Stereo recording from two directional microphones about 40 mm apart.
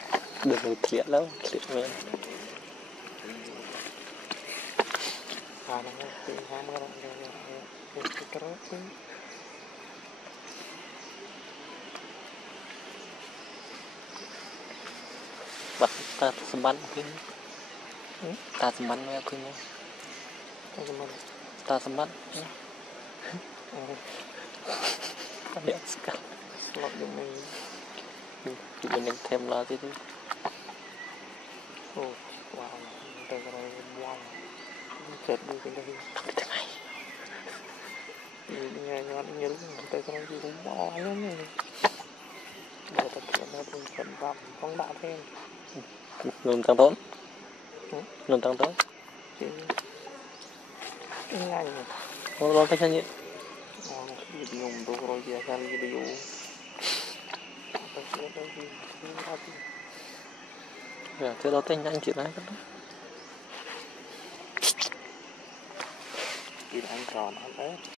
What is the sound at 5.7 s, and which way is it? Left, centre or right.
Speech, left.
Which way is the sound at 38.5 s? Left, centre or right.
Left.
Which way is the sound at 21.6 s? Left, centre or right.
Centre.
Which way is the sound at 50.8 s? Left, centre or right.
Left.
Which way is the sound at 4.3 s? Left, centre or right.
Left.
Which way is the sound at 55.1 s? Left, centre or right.
Left.